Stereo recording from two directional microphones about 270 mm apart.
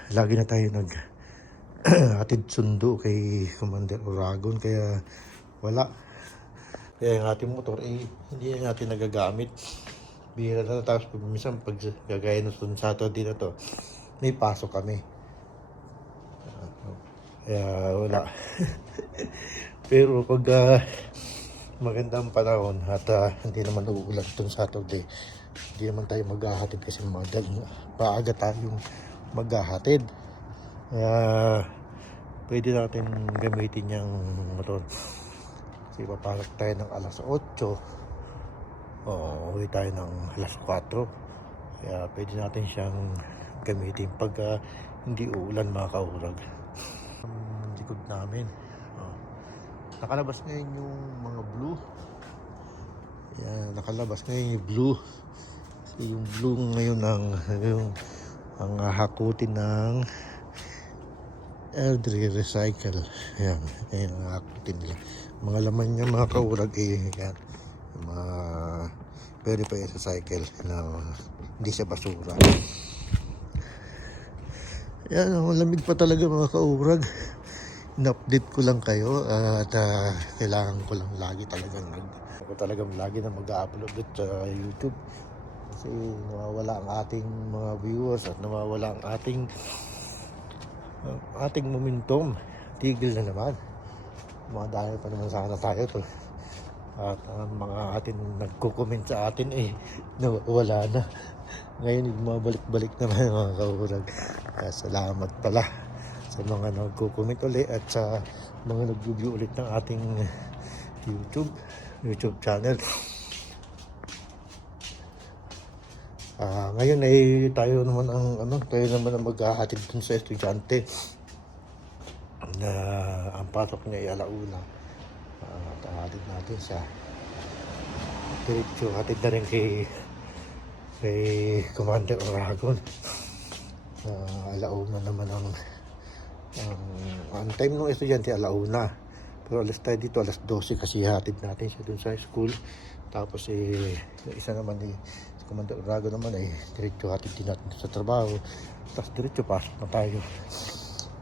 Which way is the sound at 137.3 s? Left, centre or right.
Centre.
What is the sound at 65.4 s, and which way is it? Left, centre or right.
A man's voice, right.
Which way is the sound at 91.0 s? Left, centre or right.
Centre.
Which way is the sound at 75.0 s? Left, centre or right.
Centre.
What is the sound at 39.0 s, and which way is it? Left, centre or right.
Speech, centre.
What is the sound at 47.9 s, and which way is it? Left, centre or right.
Speech, centre.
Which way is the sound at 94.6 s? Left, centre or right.
Centre.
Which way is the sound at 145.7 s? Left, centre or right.
Centre.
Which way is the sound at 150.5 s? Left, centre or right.
Centre.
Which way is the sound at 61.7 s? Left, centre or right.
Right.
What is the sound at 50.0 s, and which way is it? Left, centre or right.
Speech, centre.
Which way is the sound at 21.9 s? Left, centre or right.
Centre.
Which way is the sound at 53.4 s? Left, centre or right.
Right.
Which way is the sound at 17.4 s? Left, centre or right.
Centre.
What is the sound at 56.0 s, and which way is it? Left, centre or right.
Speech, centre.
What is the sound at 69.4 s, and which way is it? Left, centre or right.
A man's voice, centre.